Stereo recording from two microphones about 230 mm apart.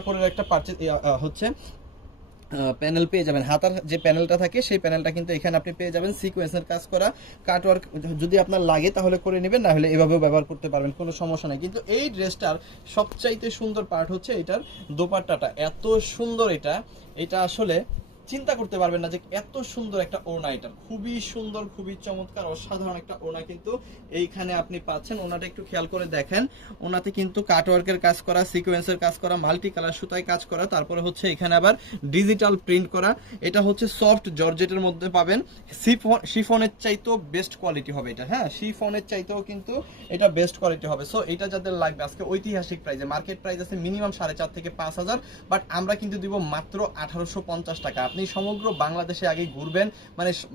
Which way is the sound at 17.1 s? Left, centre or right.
Right.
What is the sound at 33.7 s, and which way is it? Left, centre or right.
A man's voice, right.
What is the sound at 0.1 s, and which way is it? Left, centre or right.
A man's voice, right.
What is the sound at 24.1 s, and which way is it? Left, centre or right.
Speech, right.